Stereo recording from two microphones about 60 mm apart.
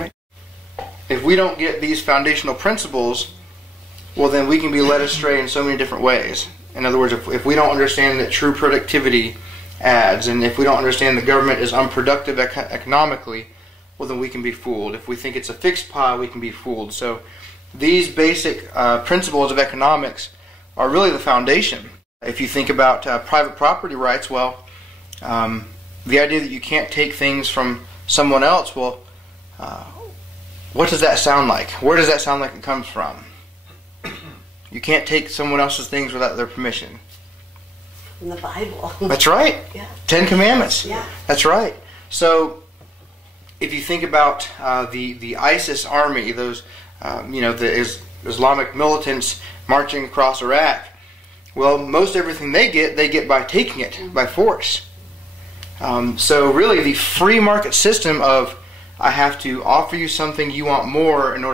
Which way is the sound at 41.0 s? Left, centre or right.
Centre.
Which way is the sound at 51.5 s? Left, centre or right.
Centre.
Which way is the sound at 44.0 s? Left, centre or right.
Centre.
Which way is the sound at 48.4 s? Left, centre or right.
Centre.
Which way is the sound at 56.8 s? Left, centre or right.
Centre.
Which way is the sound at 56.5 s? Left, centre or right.
Centre.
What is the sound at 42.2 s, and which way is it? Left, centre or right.
Speech, centre.